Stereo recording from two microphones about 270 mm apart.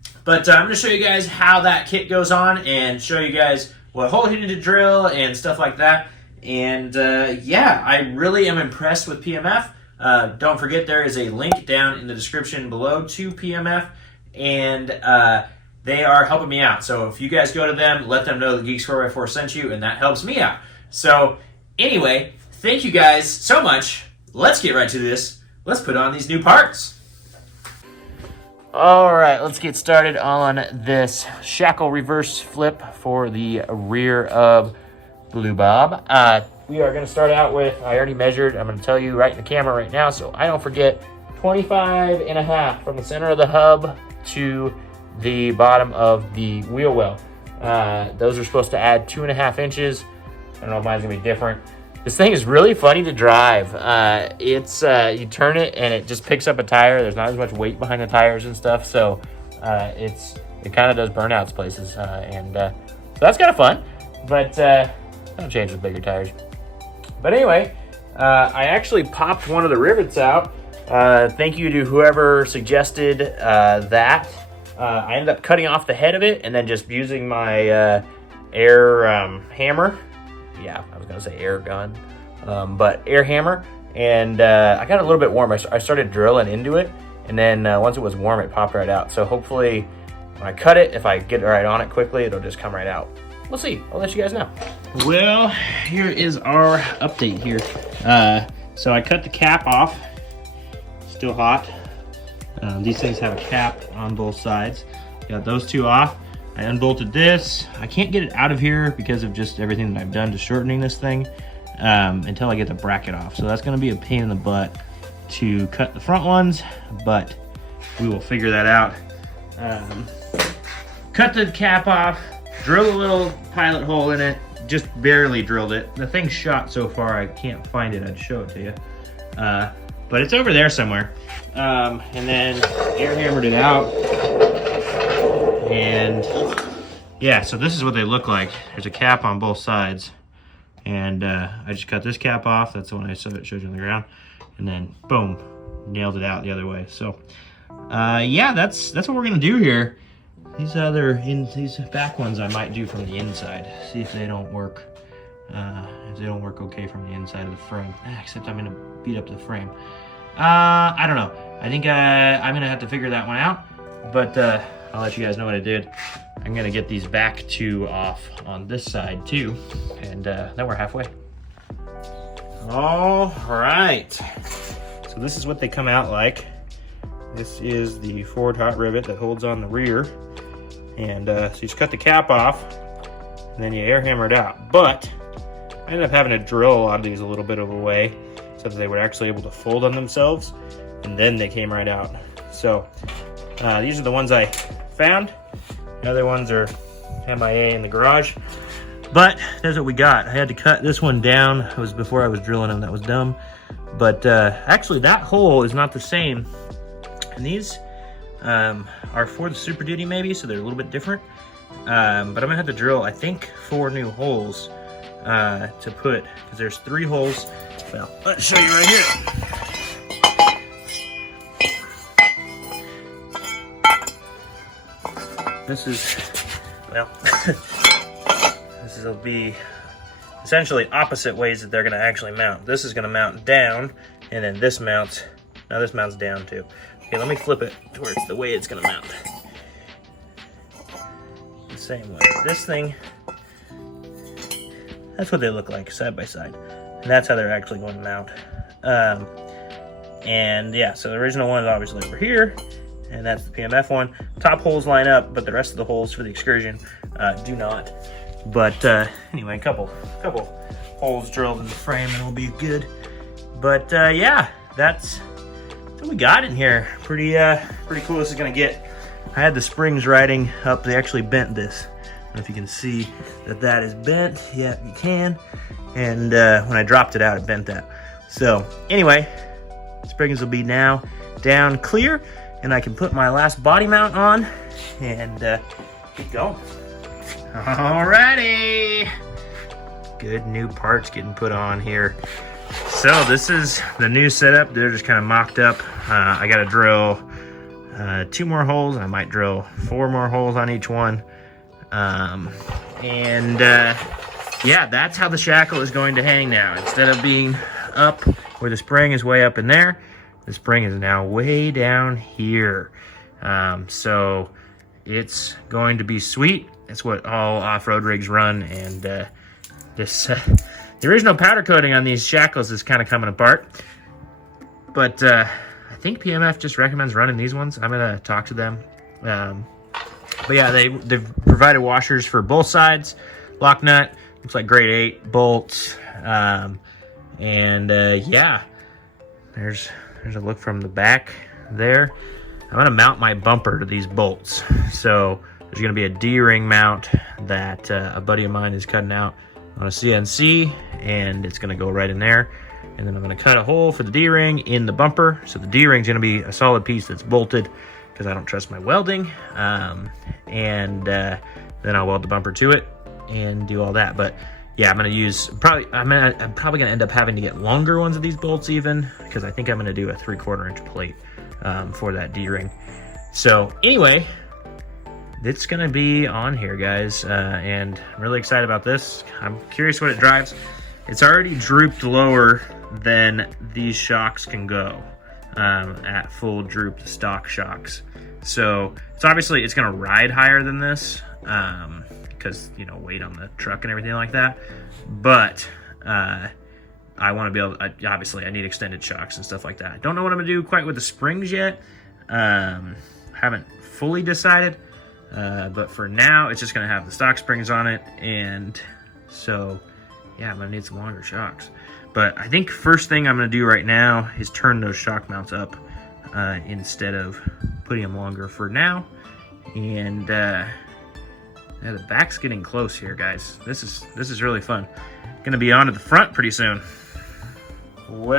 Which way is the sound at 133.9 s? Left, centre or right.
Centre.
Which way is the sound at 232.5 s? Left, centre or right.
Centre.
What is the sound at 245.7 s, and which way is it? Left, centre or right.
Speech, centre.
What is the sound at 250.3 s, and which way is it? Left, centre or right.
Speech, left.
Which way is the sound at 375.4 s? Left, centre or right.
Centre.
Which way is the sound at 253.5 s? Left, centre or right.
Centre.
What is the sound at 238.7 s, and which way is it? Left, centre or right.
Speech, centre.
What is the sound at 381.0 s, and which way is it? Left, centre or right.
Speech, centre.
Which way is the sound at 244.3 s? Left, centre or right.
Centre.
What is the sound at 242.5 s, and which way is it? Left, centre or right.
Speech, centre.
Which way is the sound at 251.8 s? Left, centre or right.
Centre.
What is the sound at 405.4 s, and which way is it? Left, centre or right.
Speech, centre.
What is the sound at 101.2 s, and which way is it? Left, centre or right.
Speech, centre.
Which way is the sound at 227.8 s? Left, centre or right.
Centre.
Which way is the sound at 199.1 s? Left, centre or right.
Centre.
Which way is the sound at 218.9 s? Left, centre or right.
Centre.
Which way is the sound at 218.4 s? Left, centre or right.
Centre.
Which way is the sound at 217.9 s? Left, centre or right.
Centre.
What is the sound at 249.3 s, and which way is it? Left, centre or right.
Music, centre.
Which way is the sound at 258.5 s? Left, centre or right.
Centre.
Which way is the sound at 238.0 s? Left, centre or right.
Centre.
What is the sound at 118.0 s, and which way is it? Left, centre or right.
Speech, centre.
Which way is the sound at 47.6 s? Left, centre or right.
Centre.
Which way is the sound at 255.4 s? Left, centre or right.
Centre.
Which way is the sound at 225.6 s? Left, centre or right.
Centre.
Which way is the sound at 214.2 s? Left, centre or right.
Centre.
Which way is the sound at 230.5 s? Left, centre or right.
Centre.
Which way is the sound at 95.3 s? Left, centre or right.
Centre.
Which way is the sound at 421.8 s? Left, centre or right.
Centre.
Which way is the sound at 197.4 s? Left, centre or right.
Centre.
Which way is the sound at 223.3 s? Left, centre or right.
Centre.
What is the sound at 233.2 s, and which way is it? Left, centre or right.
Speech, centre.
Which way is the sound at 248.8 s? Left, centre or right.
Left.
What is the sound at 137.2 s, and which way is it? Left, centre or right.
Speech, centre.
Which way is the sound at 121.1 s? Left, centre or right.
Centre.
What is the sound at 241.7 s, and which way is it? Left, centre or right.
Music, centre.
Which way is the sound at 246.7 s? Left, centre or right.
Centre.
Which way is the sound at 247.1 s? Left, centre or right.
Left.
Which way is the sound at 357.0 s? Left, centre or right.
Centre.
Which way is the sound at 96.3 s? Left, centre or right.
Centre.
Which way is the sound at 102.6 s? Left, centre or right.
Centre.